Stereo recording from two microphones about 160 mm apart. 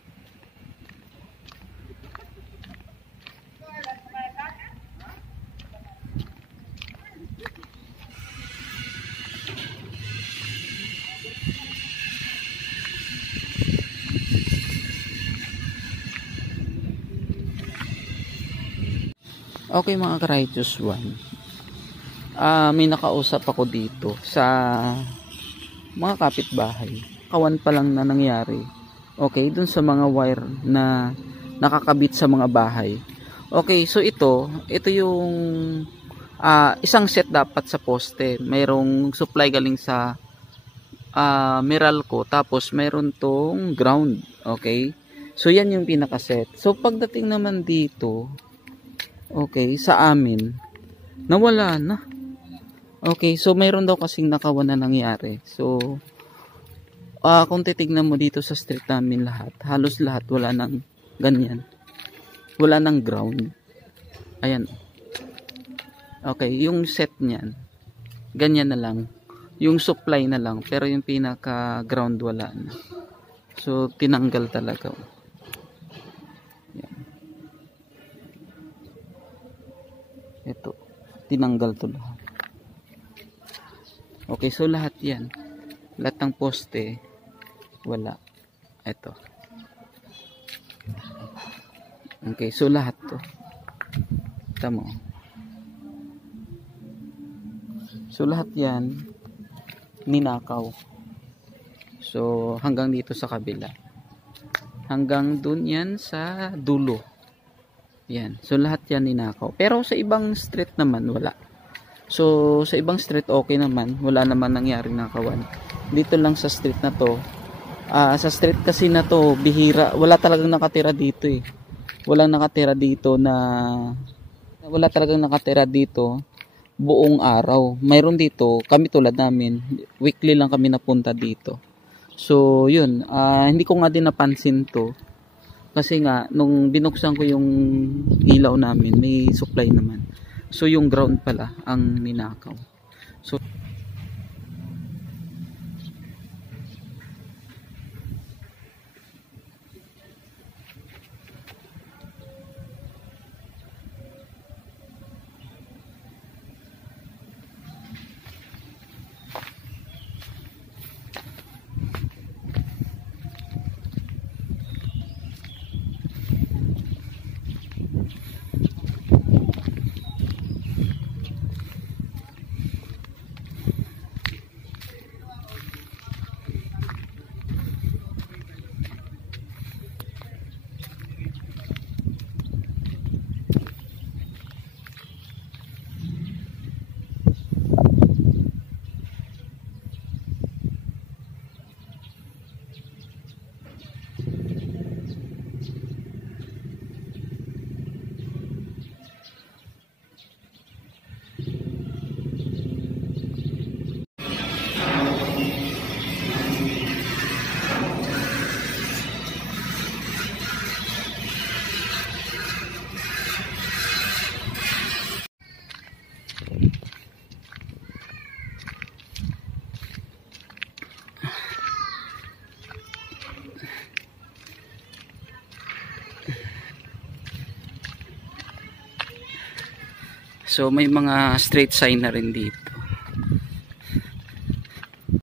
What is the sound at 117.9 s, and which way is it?
Speech, 20° left (ahead or behind).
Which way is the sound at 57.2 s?
20° left (ahead or behind).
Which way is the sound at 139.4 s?
25° left (ahead or behind).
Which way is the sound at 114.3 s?
5° left (ahead or behind).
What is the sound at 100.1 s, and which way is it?
Speech, 30° left (ahead or behind).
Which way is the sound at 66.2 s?
15° left (ahead or behind).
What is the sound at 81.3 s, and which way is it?
Speech, 15° left (ahead or behind).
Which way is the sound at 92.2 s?
10° left (ahead or behind).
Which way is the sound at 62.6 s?
20° left (ahead or behind).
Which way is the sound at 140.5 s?
5° left (ahead or behind).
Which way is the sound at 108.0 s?
Centre (ahead or behind).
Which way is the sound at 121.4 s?
90° right.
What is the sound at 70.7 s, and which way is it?
Speech, centre (ahead or behind).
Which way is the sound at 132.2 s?
30° left (ahead or behind).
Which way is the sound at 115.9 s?
25° left (ahead or behind).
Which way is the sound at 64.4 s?
15° left (ahead or behind).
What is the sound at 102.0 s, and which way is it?
Speech, 5° left (ahead or behind).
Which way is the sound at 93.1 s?
85° right.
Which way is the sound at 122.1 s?
25° left (ahead or behind).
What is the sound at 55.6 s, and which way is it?
Speech, 30° left (ahead or behind).